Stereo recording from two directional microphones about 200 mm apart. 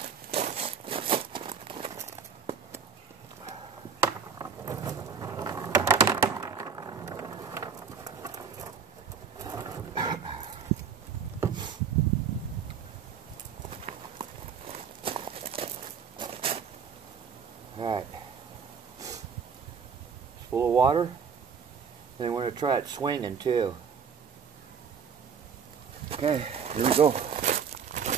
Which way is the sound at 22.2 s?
25° right (ahead or behind).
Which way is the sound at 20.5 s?
15° right (ahead or behind).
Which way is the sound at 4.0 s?
20° right (ahead or behind).